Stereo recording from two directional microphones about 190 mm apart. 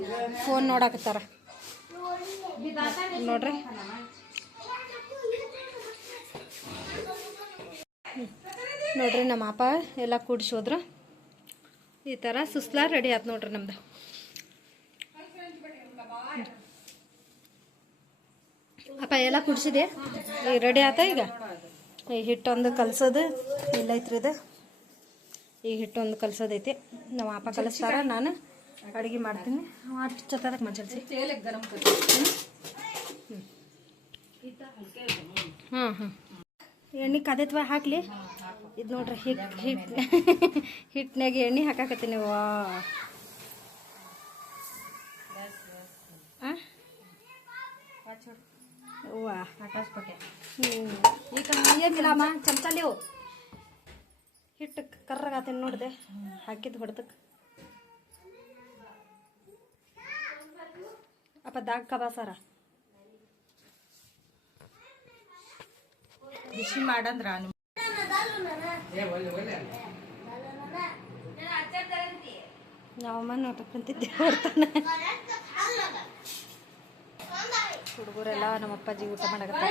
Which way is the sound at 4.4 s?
15° right (ahead or behind).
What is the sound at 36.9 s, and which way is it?
A woman's voice, 10° left (ahead or behind).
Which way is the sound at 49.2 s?
10° left (ahead or behind).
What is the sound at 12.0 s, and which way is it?
A woman's voice, 5° right (ahead or behind).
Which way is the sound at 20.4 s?
5° right (ahead or behind).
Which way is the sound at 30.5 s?
Centre (ahead or behind).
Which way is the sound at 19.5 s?
20° right (ahead or behind).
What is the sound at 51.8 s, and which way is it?
Speech, 20° left (ahead or behind).